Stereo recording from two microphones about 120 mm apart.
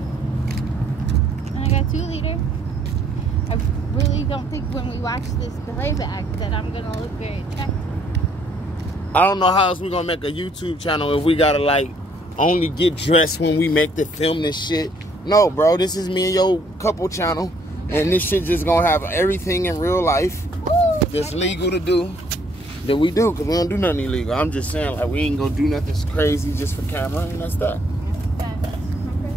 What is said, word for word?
And I got two liter. I really don't think when we watch this playback that I'm going to look very attractive. I don't know how else we're going to make a YouTube channel if we got to, like, only get dressed when we make the film this shit. No, bro. This is me and your couple channel. And this shit just going to have everything in real life that's legal to do that we do. Because we don't do nothing illegal. I'm just saying, like, we ain't going to do nothing crazy just for camera. And that's that.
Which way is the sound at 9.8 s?
60° left (ahead or behind).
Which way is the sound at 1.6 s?
65° left (ahead or behind).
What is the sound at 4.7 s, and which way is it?
A man's voice, 30° left (ahead or behind).